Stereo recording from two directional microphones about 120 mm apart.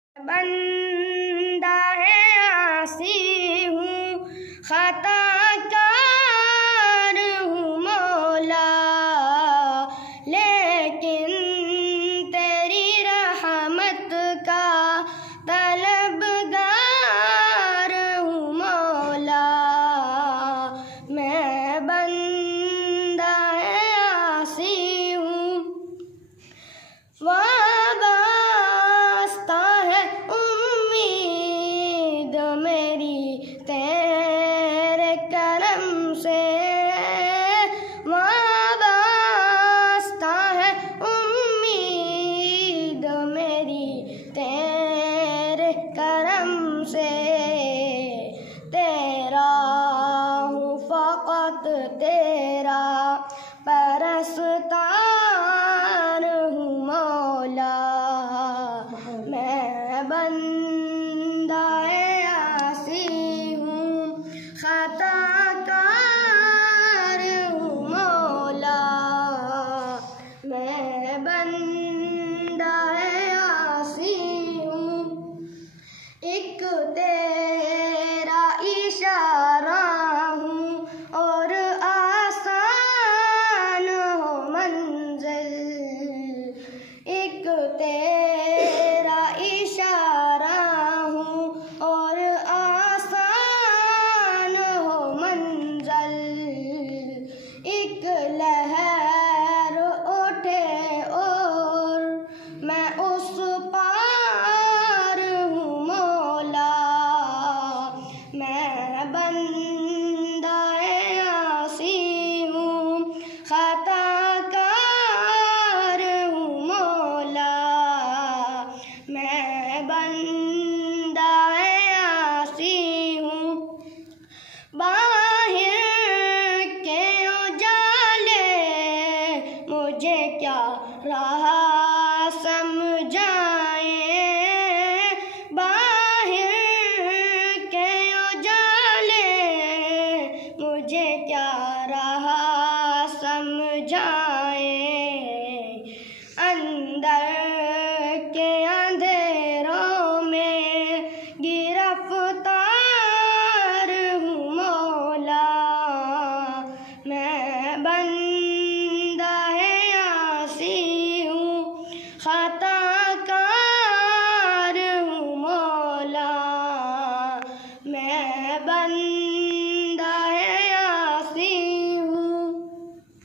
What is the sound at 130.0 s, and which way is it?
Female singing, 50° left (ahead or behind).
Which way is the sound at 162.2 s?
50° left (ahead or behind).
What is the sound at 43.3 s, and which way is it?
Child singing, 40° left (ahead or behind).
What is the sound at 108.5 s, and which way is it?
Music, 55° left (ahead or behind).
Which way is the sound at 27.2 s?
45° left (ahead or behind).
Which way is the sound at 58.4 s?
40° left (ahead or behind).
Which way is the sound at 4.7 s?
40° left (ahead or behind).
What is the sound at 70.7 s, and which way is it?
Child singing, 60° right (ahead or behind).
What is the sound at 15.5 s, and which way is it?
Child singing, 45° left (ahead or behind).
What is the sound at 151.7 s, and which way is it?
Music, 60° left (ahead or behind).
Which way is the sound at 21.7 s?
40° left (ahead or behind).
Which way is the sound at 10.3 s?
45° left (ahead or behind).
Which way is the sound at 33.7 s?
45° left (ahead or behind).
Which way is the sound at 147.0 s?
55° left (ahead or behind).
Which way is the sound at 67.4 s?
80° left.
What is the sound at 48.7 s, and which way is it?
Female singing, 45° left (ahead or behind).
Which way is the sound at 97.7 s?
55° left (ahead or behind).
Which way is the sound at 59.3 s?
30° left (ahead or behind).